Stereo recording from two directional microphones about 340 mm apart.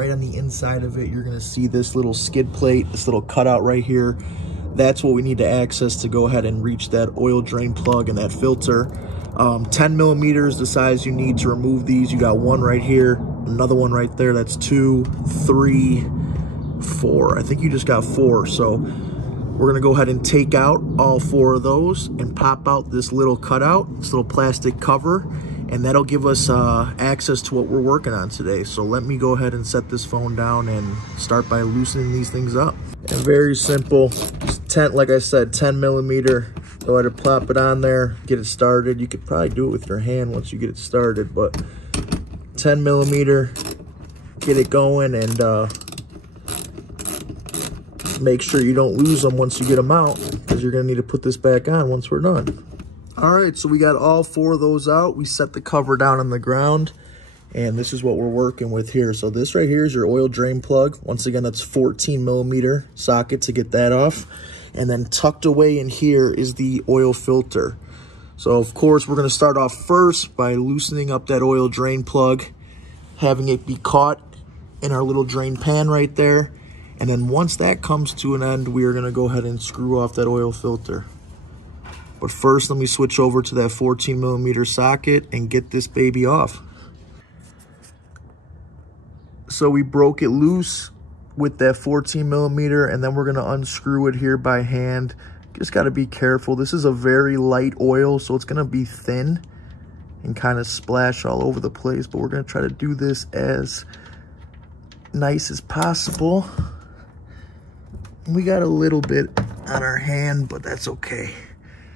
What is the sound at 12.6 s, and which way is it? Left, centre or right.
Speech, centre.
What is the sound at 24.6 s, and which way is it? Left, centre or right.
Speech, right.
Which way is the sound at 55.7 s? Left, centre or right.
Centre.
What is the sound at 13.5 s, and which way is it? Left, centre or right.
Speech, right.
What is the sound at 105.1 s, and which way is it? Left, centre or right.
Speech, centre.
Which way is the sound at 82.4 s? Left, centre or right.
Centre.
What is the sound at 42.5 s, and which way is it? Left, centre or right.
Speech, centre.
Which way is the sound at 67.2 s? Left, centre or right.
Centre.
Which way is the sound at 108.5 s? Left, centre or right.
Centre.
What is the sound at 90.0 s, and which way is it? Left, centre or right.
Speech, centre.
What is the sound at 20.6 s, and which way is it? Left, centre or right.
Speech, right.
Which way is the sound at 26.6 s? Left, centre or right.
Right.